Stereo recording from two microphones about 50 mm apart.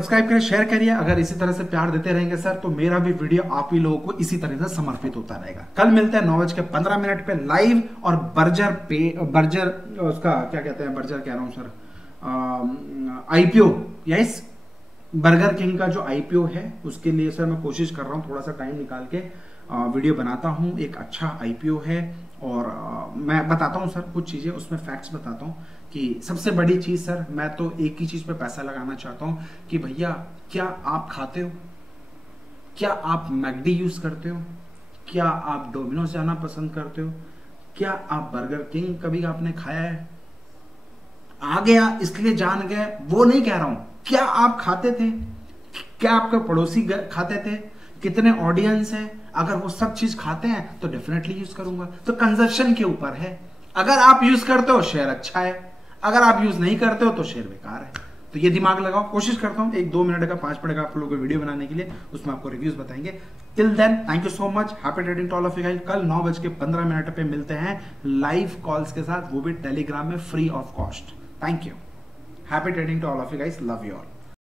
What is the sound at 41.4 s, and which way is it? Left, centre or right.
Speech, centre.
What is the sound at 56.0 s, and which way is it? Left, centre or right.
Speech, centre.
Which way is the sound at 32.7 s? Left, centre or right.
Centre.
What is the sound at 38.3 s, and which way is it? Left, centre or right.
Speech, centre.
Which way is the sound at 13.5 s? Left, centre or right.
Centre.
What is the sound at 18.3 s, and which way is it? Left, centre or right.
Speech, right.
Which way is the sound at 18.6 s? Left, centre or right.
Right.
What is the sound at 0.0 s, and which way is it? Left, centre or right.
Speech, centre.